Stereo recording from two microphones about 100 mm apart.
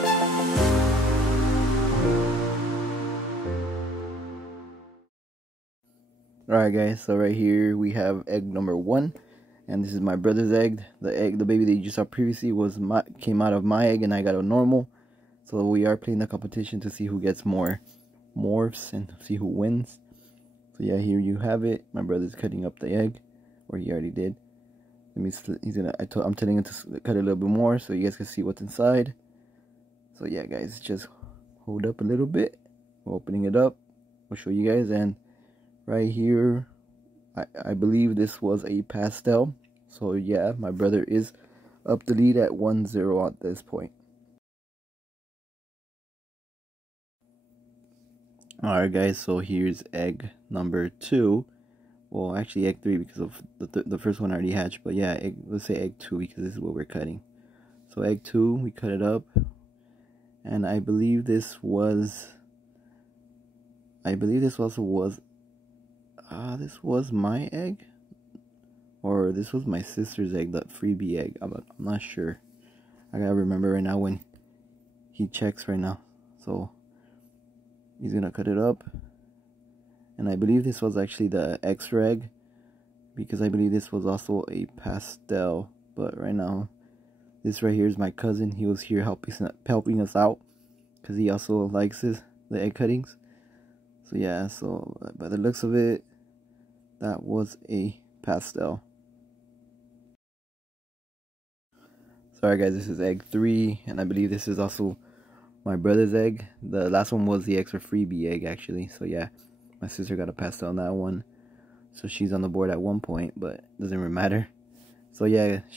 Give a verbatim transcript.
Alright guys, so right here we have egg number one, and this is my brother's egg. The egg, the baby that you just saw previously was my, came out of my egg, and I got a normal. So we are playing the competition to see who gets more morphs and see who wins. So yeah, here you have it. My brother's cutting up the egg, or he already did. Let me. He's gonna. I told, I'm telling him to cut it a little bit more so you guys can see what's inside. So yeah, guys, just hold up a little bit. We're opening it up. We'll show you guys. And right here, I, I believe this was a pastel. So yeah, my brother is up the lead at one zero at this point. Alright guys, so here's egg number two. Well, actually egg three because of the, th the first one already hatched. But yeah, egg, let's say egg two because this is what we're cutting. So egg two, we cut it up. And I believe this was... I believe this also was... Ah, uh, this was my egg? Or this was my sister's egg, that freebie egg. I'm, I'm not sure. I gotta remember right now when he checks right now. So he's gonna cut it up. And I believe this was actually the extra egg, because I believe this was also a pastel. But right now, this right here is my cousin. He was here helping helping us out because he also likes his, the egg cuttings. So yeah, so by the looks of it, that was a pastel. Sorry guys, this is egg three, and I believe this is also my brother's egg. The last one was the extra freebie egg actually. So yeah, my sister got a pastel on that one, so she's on the board at one point, but it doesn't really matter. So yeah,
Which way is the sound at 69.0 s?
15° right (ahead or behind).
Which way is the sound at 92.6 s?
20° right (ahead or behind).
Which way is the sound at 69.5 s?
15° right (ahead or behind).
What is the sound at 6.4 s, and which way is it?
Speech, 20° right (ahead or behind).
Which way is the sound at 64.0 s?
20° right (ahead or behind).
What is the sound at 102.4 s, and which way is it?
Speech, 15° right (ahead or behind).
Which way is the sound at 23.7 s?
20° right (ahead or behind).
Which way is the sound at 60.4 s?
25° right (ahead or behind).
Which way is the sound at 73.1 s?
25° right (ahead or behind).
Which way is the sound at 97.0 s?
25° right (ahead or behind).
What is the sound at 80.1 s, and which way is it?
Speech, 20° right (ahead or behind).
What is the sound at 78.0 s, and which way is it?
Speech, 20° right (ahead or behind).